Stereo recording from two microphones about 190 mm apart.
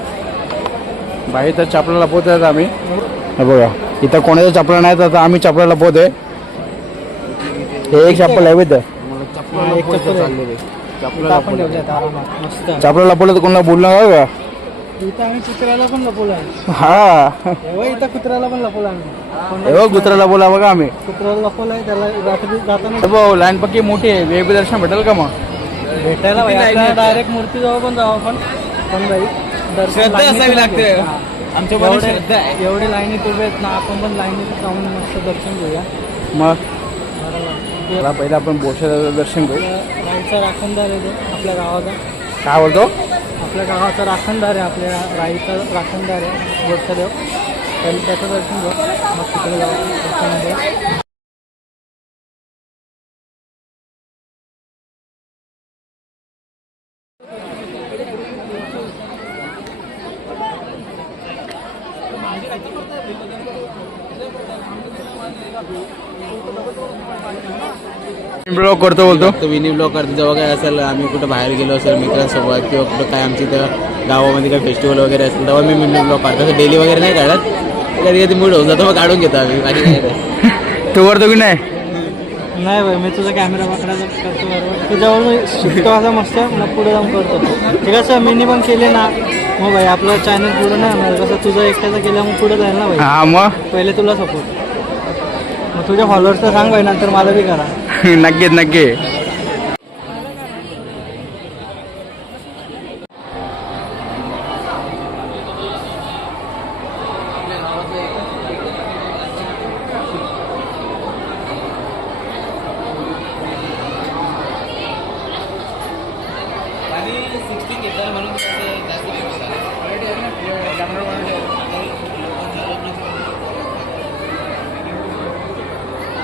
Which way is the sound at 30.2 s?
55° left (ahead or behind).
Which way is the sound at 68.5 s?
10° left (ahead or behind).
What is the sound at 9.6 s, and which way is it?
A man's voice, 35° left (ahead or behind).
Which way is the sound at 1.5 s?
Centre (ahead or behind).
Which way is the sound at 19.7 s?
5° right (ahead or behind).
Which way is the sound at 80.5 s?
10° left (ahead or behind).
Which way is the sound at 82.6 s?
5° left (ahead or behind).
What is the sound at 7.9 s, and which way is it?
A man's voice, 5° left (ahead or behind).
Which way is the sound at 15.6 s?
45° right (ahead or behind).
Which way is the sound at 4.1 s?
5° left (ahead or behind).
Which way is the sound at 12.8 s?
10° left (ahead or behind).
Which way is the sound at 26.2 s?
10° left (ahead or behind).